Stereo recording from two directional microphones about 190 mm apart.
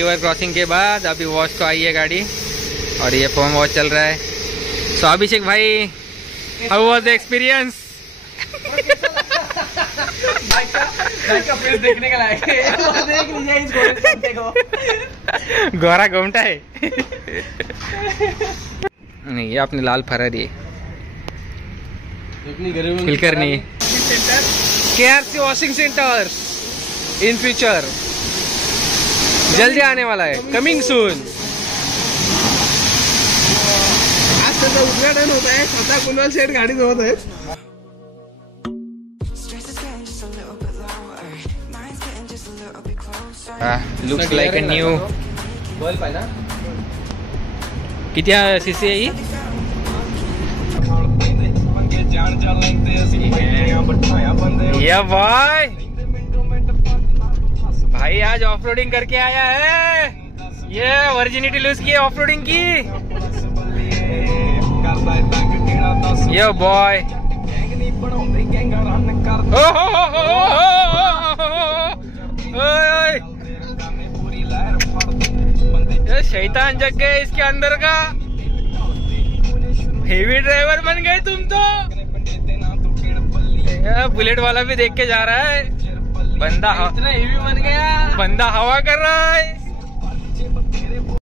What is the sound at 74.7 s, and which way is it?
Music, 5° left (ahead or behind).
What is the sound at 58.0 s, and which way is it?
Speech, 10° left (ahead or behind).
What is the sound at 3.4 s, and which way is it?
Speech, centre (ahead or behind).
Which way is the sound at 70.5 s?
25° left (ahead or behind).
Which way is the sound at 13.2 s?
Centre (ahead or behind).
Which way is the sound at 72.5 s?
15° left (ahead or behind).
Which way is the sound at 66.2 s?
15° left (ahead or behind).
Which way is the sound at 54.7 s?
10° left (ahead or behind).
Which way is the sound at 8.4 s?
Centre (ahead or behind).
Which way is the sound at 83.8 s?
Centre (ahead or behind).